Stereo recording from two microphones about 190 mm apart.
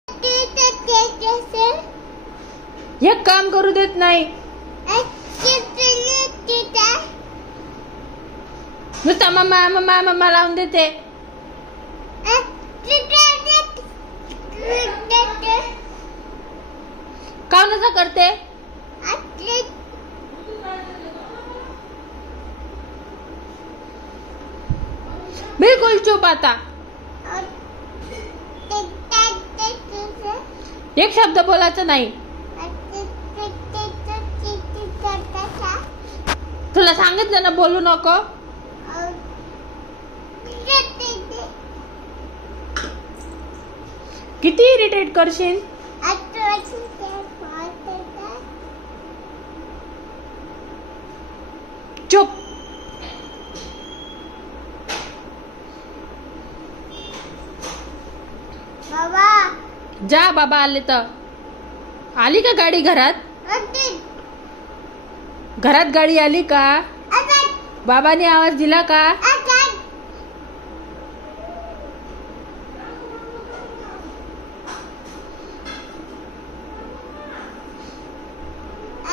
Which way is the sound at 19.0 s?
15° right (ahead or behind).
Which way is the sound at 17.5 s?
50° right (ahead or behind).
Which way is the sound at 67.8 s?
50° right (ahead or behind).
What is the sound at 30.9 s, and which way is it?
A woman's voice, 50° right (ahead or behind).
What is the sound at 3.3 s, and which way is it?
A woman's voice, 50° right (ahead or behind).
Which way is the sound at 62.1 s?
55° right (ahead or behind).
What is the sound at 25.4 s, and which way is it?
A woman's voice, 55° right (ahead or behind).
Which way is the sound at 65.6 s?
55° right (ahead or behind).